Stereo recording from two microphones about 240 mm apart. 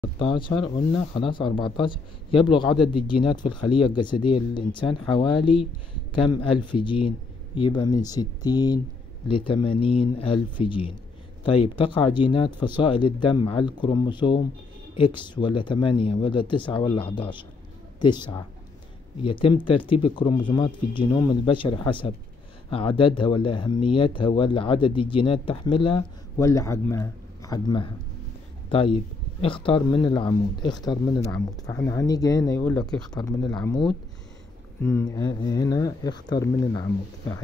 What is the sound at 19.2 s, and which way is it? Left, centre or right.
Speech, left.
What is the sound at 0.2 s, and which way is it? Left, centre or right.
Speech, centre.